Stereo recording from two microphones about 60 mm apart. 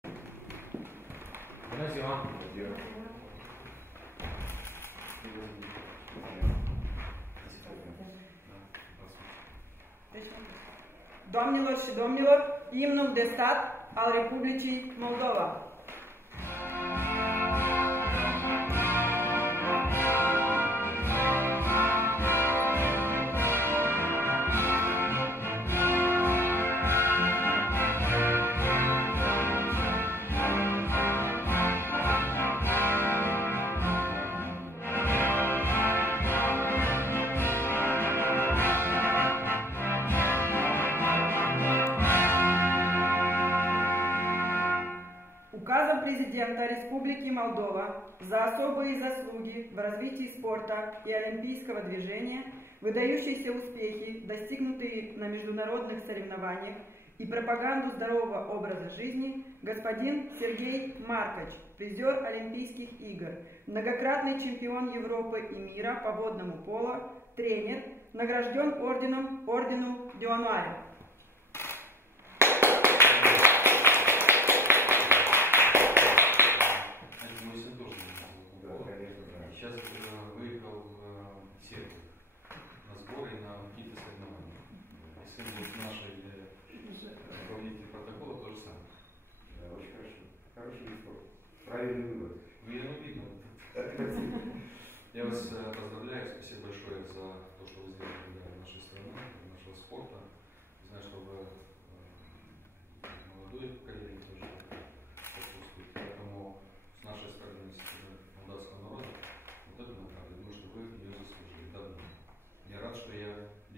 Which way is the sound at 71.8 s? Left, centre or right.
Right.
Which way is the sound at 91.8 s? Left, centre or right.
Right.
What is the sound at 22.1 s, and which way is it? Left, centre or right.
Music, left.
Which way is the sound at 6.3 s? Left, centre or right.
Right.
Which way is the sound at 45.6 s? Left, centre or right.
Right.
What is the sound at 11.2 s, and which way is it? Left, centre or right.
A man's voice, right.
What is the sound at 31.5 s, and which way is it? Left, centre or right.
Music, left.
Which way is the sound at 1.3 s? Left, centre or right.
Right.